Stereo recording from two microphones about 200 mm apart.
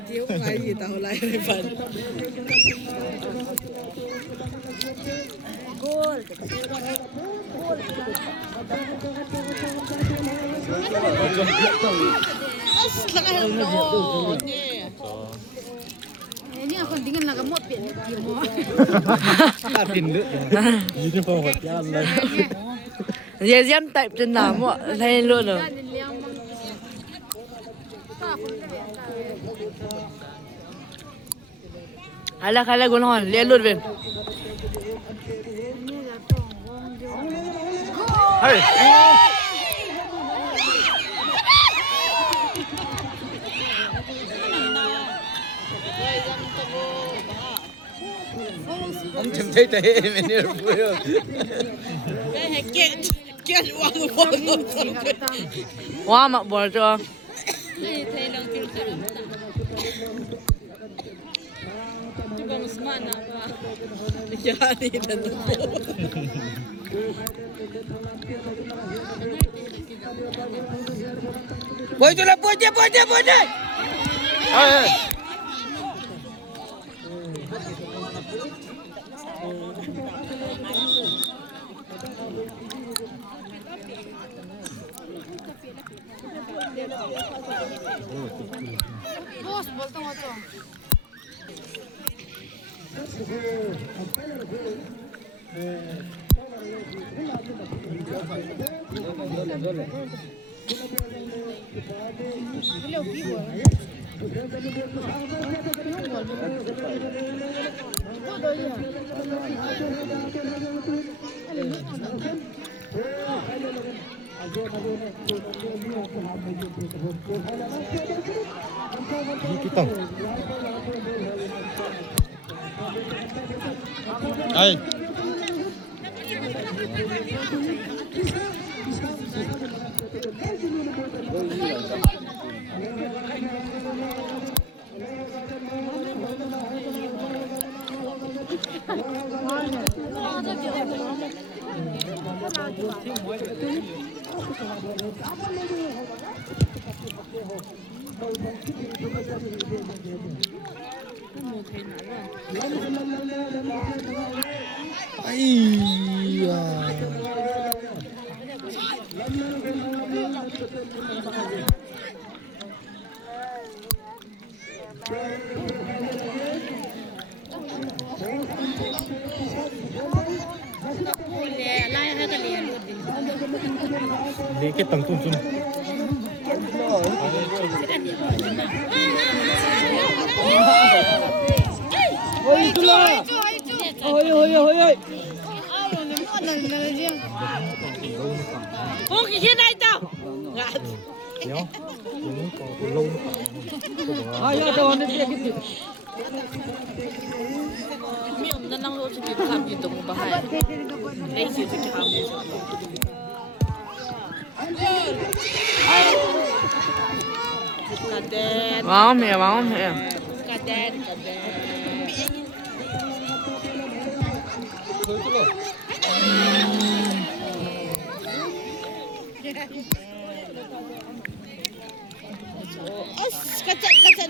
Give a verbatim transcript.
Chiếu ngoài gì tao lại phần. Gol. Gol. Ini akan dengan naga mod pin lagi mo. Tak pin dulu. Ini pun hot ya Allah. Dia jam type trên nào mo, thay luôn rồi. Ala kala gunhon, lihat luôn Ben. Hey. Ông chấm thấy thế mình đi vui rồi. Đây là kiện kiện uang uang uang. Wow mà bỏ cho. Thấy thấy lòng tin sợ. Chúng con smart nào mà. Ya đi đến đâu. Boy tu lah boy dia boy dia boy dia. Hai. Bos bolta macam. Kita. Hai. Iya. Để cái tầng tung tung. Ôi itu lah. Ôi ôi ôi ôi. Ô cái kia này tao. Nhớ. Những con lông. À ya tao ăn cái gì. Miệng nó năng lượng chỉ làm gì tụng mà hay. Lấy gì thì làm. Kaden. Mau mẹ mau mẹ. Kaden kaden. Os kacat kacat.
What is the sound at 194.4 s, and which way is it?
Speech, 35° right (ahead or behind).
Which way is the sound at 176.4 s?
55° left (ahead or behind).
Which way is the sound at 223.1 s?
45° left (ahead or behind).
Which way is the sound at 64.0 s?
55° left (ahead or behind).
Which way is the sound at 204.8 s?
50° left (ahead or behind).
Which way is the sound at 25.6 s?
30° right (ahead or behind).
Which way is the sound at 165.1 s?
60° left (ahead or behind).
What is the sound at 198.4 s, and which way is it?
Speech, 25° left (ahead or behind).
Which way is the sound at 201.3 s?
30° left (ahead or behind).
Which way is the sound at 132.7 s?
50° left (ahead or behind).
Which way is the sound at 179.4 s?
55° left (ahead or behind).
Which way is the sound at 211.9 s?
50° left (ahead or behind).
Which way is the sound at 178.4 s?
60° left (ahead or behind).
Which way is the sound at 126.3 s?
60° left (ahead or behind).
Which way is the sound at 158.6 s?
65° left (ahead or behind).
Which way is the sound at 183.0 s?
40° left (ahead or behind).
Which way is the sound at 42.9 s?
55° left (ahead or behind).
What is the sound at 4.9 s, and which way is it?
Rodents, 55° left (ahead or behind).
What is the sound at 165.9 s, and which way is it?
Run, 45° left (ahead or behind).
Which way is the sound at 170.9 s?
55° left (ahead or behind).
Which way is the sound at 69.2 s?
55° left (ahead or behind).